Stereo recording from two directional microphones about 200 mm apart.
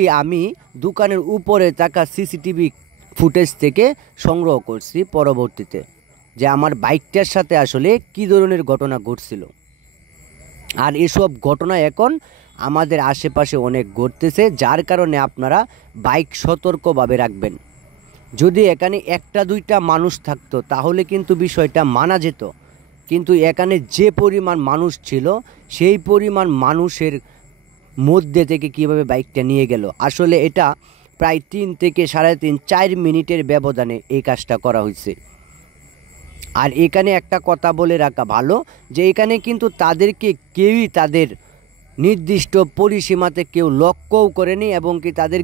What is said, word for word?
আমি দোকানের উপরে থাকা সিসিটিভি ফুটেজ থেকে সংগ্রহ করছি পরবর্তীতে যে আমার বাইকটার সাথে আসলে কী ধরনের ঘটনা ঘটছিল। আর এসব ঘটনা এখন আমাদের আশেপাশে অনেক ঘটতেছে, যার কারণে আপনারা বাইক সতর্কভাবে রাখবেন। যদি এখানে একটা দুইটা মানুষ থাকতো তাহলে কিন্তু বিষয়টা মানা যেত, কিন্তু এখানে যে পরিমাণ মানুষ ছিল সেই পরিমাণ মানুষের মধ্যে থেকে কিভাবে বাইকটা নিয়ে গেল, আসলে এটা প্রায় তিন থেকে সাড়ে তিন চার মিনিটের ব্যবধানে এই কাজটা করা হয়েছে। আর এখানে একটা কথা বলে রাখা ভালো যে এখানে কিন্তু তাদেরকে কেউই তাদের নির্দিষ্ট পরিসীমাতে কেউ লক্ষ্যও করেনি এবং কি তাদের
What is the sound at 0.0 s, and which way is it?
Speech, 40° right (ahead or behind).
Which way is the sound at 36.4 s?
40° right (ahead or behind).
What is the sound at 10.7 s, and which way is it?
Speech, 40° right (ahead or behind).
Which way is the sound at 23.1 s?
40° right (ahead or behind).